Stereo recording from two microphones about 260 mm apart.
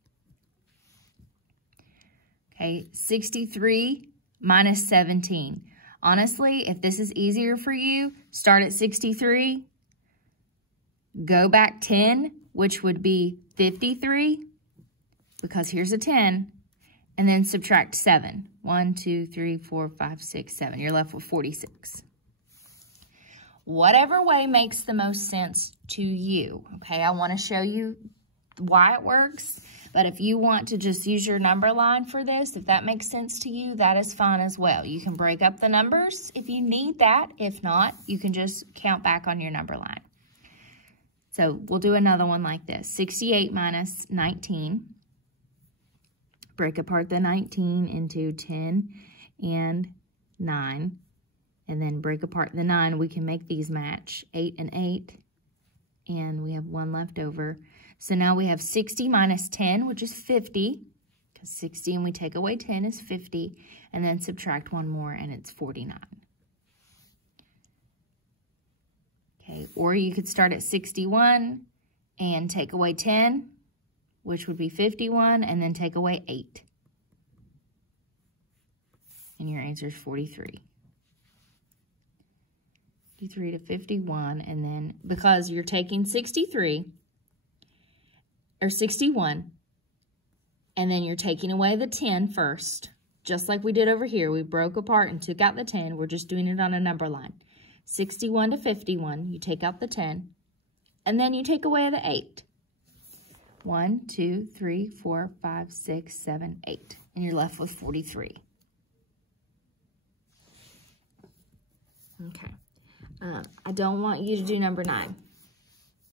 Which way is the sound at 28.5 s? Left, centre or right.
Right.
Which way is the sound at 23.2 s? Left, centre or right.
Right.